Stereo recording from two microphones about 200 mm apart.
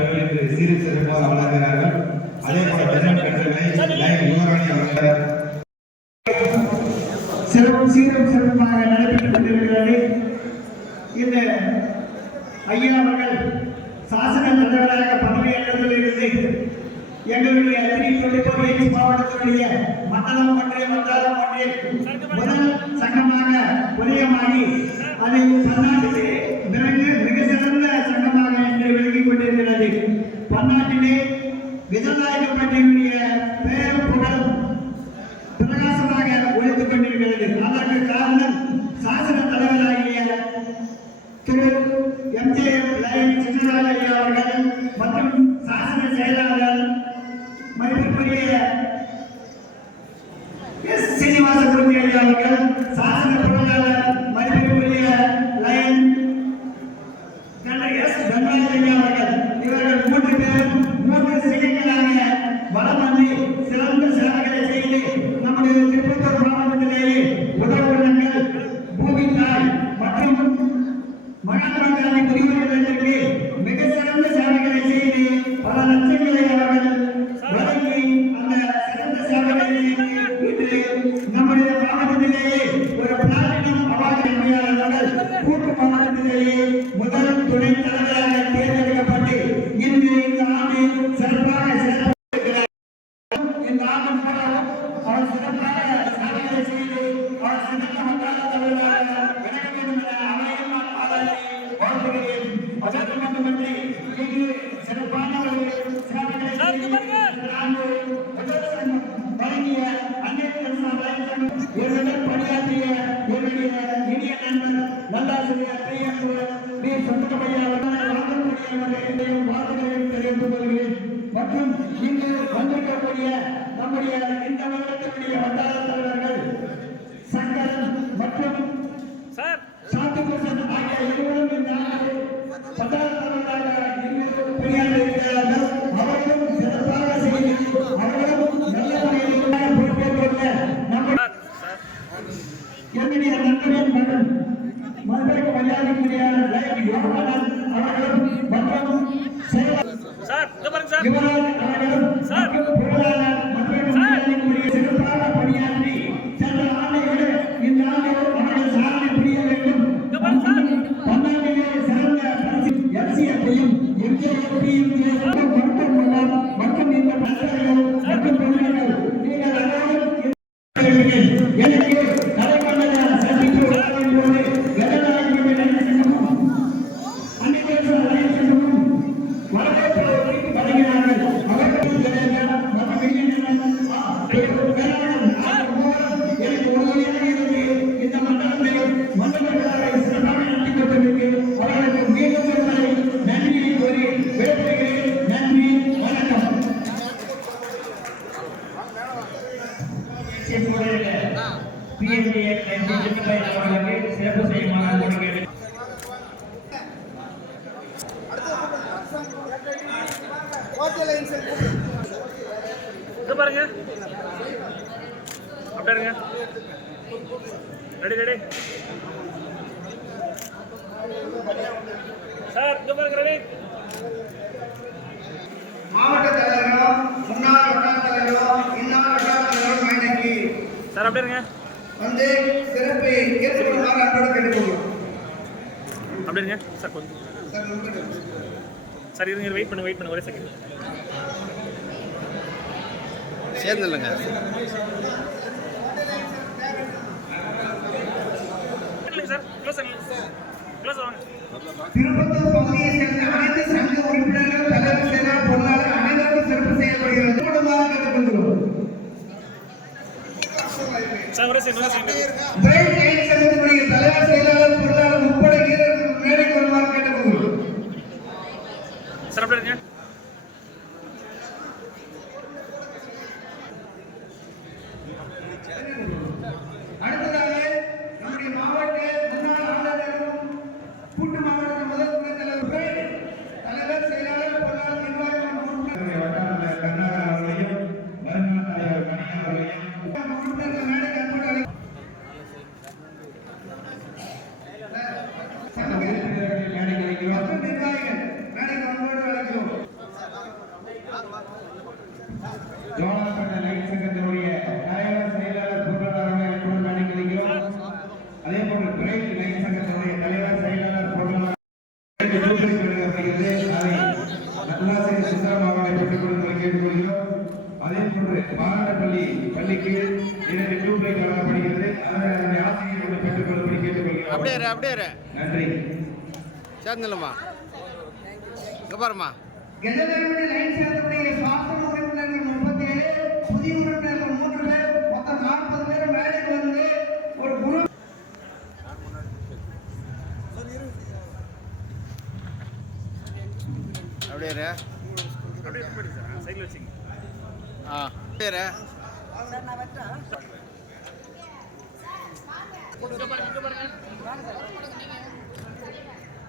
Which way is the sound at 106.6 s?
30° left (ahead or behind).